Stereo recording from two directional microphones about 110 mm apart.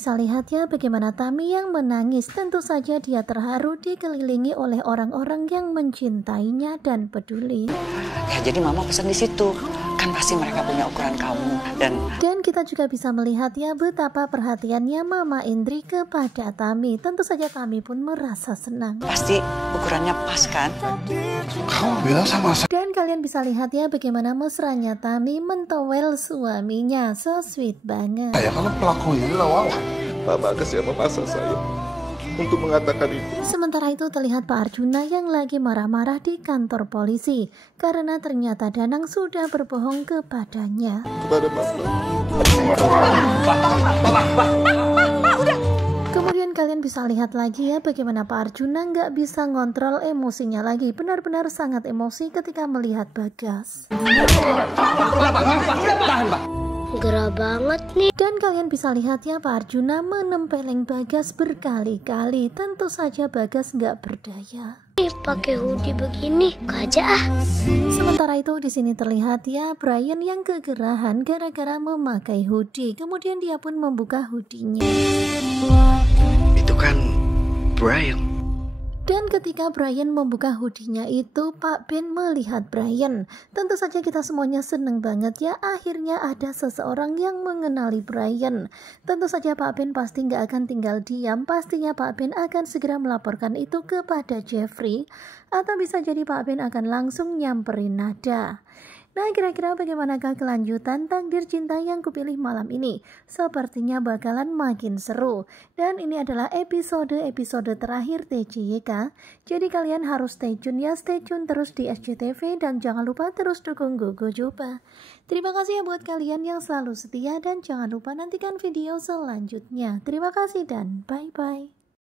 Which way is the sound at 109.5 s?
15° right (ahead or behind).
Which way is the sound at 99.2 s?
15° right (ahead or behind).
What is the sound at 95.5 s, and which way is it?
A woman's voice, 20° right (ahead or behind).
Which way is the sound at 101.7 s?
20° right (ahead or behind).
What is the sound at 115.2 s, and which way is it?
Speech, 55° right (ahead or behind).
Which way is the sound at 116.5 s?
20° right (ahead or behind).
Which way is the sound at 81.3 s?
35° right (ahead or behind).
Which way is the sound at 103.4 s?
15° right (ahead or behind).